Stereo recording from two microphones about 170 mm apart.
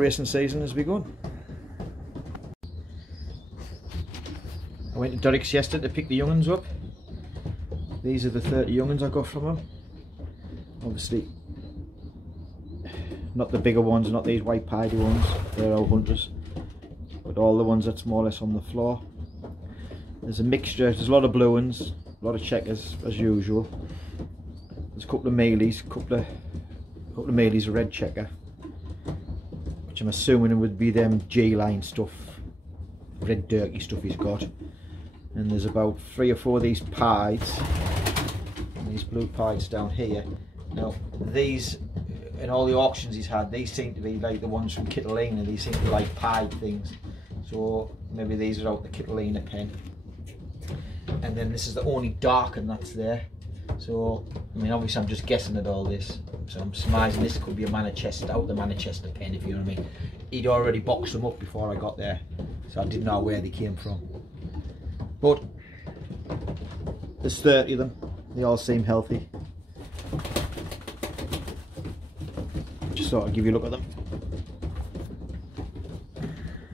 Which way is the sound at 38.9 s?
5° right (ahead or behind).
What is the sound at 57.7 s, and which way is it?
Speech, 5° left (ahead or behind).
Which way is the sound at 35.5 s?
10° right (ahead or behind).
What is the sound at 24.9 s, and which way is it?
Speech, 10° right (ahead or behind).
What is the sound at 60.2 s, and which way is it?
Speech, 5° right (ahead or behind).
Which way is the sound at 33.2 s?
10° right (ahead or behind).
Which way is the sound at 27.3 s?
10° right (ahead or behind).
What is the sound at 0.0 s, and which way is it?
Speech, 5° right (ahead or behind).